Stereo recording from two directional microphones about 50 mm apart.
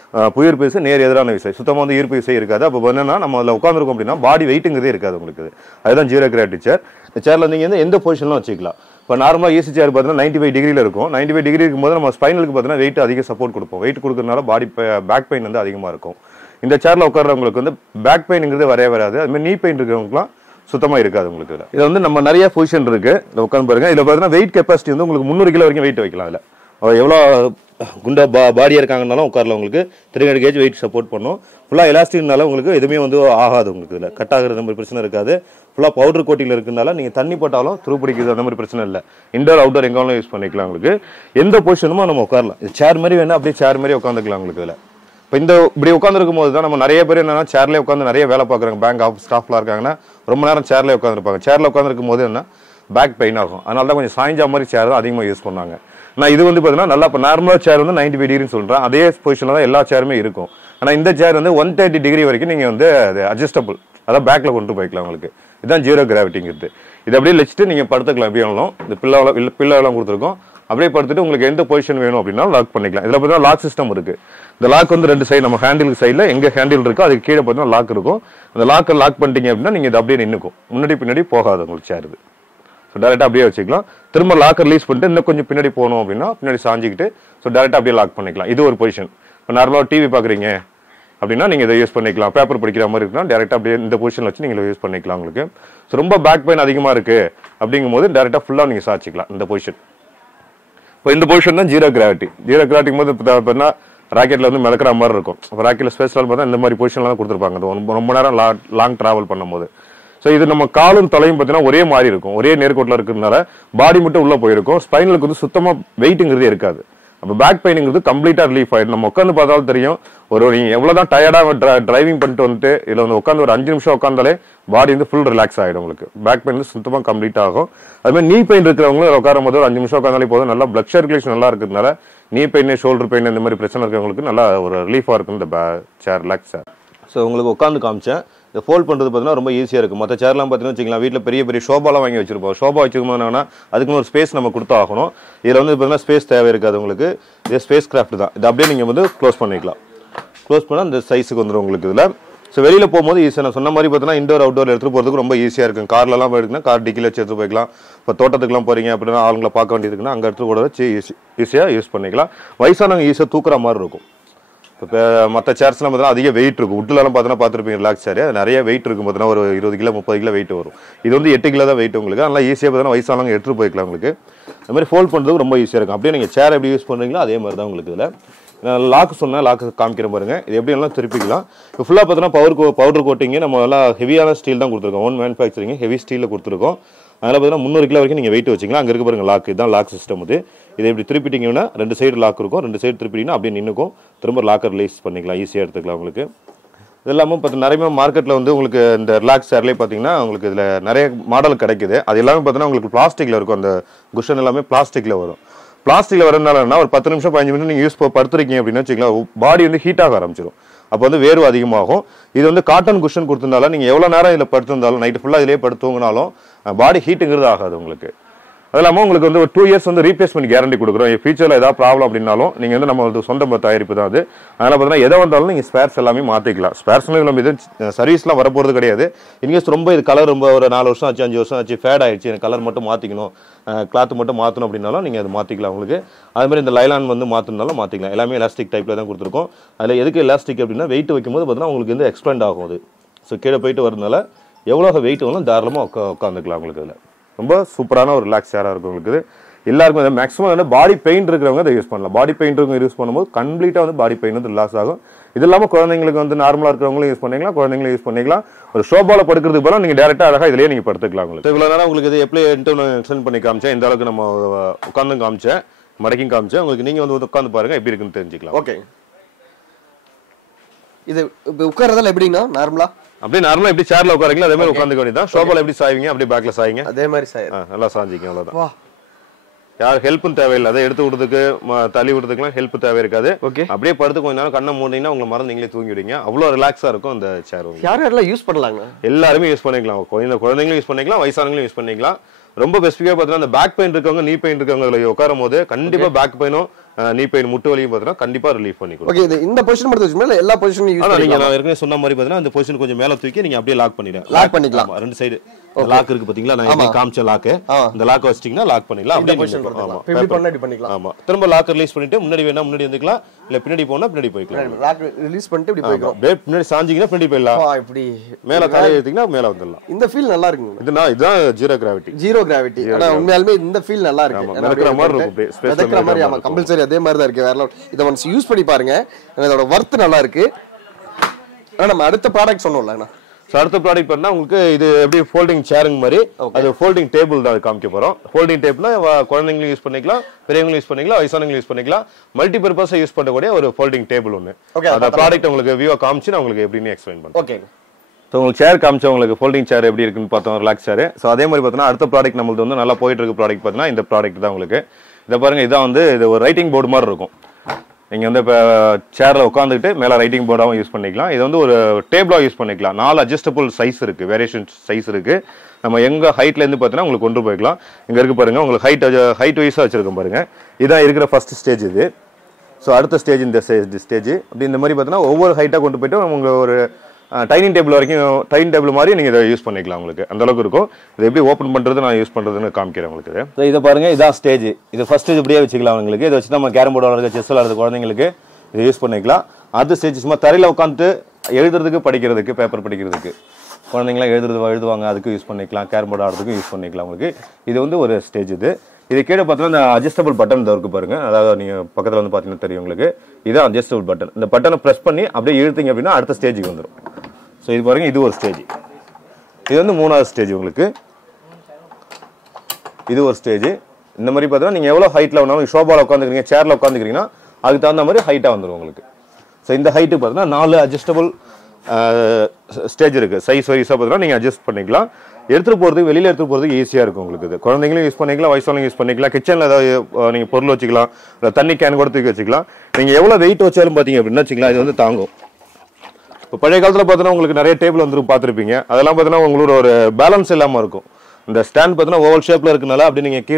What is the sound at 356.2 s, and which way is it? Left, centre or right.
Speech, right.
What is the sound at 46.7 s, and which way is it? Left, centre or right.
A man's voice, right.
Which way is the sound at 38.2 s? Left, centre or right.
Right.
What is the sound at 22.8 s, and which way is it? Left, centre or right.
A man's voice, right.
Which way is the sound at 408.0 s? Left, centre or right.
Right.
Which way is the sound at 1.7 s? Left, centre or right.
Right.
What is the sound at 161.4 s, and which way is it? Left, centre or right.
Speech, right.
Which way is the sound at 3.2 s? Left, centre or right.
Right.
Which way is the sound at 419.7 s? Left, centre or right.
Right.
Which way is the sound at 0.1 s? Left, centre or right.
Right.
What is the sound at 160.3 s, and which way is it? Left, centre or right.
Speech, right.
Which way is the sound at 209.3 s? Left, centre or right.
Right.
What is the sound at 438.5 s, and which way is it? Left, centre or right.
Speech, right.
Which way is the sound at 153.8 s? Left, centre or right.
Centre.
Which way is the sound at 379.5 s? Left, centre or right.
Centre.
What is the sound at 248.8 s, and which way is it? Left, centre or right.
A man's voice, right.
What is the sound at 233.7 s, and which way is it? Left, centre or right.
A man's voice, centre.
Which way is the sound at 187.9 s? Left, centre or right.
Right.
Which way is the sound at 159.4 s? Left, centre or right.
Right.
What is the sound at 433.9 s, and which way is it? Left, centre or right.
Speech, right.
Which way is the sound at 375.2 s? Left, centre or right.
Right.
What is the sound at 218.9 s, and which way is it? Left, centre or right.
Speech, right.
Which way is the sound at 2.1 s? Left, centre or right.
Right.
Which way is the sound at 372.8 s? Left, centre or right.
Right.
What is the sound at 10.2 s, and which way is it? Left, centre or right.
A man's voice, right.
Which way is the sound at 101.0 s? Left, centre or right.
Right.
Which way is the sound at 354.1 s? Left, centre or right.
Right.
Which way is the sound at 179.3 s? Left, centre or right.
Right.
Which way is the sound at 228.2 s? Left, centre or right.
Centre.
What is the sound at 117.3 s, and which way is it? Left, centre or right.
Speech, right.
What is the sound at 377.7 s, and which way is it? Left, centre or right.
Speech, right.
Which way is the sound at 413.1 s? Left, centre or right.
Right.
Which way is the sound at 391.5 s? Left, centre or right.
Right.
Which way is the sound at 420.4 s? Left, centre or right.
Centre.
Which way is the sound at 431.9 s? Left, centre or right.
Right.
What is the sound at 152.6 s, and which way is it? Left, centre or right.
Speech, centre.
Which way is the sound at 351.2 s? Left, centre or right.
Right.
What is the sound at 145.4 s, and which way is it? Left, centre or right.
Speech, centre.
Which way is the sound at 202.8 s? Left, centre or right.
Right.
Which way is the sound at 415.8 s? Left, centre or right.
Right.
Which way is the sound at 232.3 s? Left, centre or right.
Right.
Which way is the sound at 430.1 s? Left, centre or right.
Right.